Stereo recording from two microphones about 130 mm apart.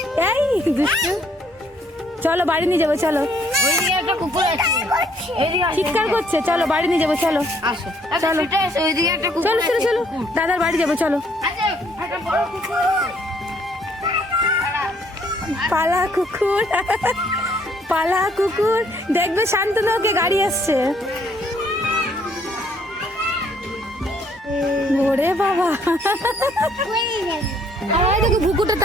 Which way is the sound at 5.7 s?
15° right (ahead or behind).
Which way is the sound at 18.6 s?
20° right (ahead or behind).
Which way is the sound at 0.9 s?
30° right (ahead or behind).